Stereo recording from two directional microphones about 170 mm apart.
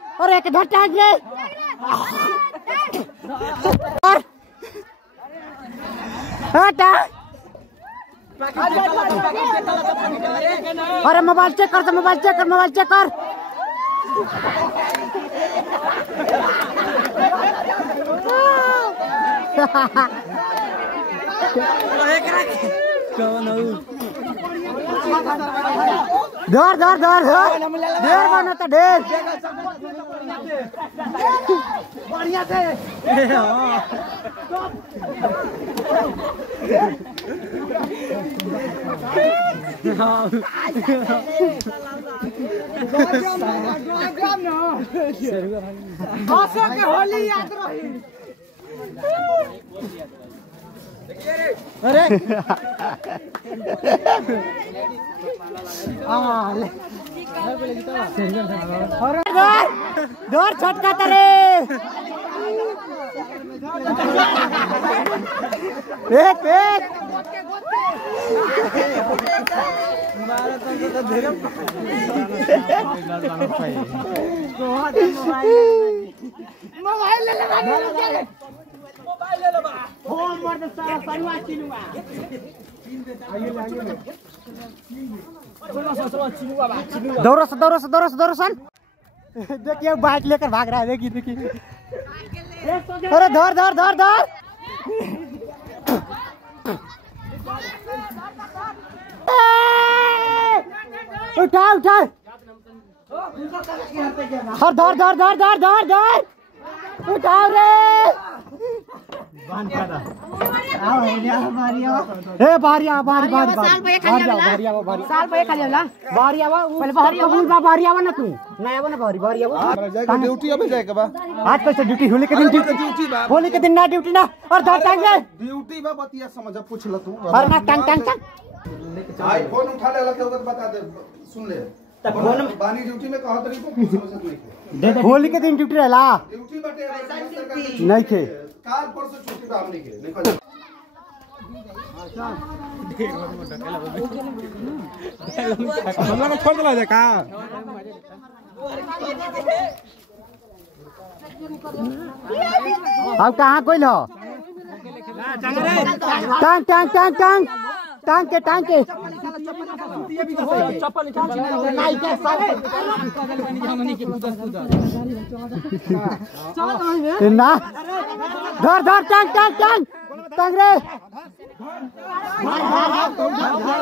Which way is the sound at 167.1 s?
20° left (ahead or behind).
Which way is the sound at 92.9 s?
25° left (ahead or behind).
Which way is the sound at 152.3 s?
50° left (ahead or behind).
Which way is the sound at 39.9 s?
90° right.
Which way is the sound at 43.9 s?
60° left (ahead or behind).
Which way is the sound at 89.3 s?
20° left (ahead or behind).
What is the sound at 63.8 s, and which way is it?
Speech, 30° left (ahead or behind).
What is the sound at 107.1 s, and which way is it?
Speech, 25° right (ahead or behind).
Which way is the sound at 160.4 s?
35° right (ahead or behind).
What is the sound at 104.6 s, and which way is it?
Speech, 25° right (ahead or behind).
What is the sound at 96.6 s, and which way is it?
A child's voice, 30° left (ahead or behind).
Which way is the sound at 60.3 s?
10° left (ahead or behind).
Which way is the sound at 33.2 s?
90° right.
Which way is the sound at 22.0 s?
90° right.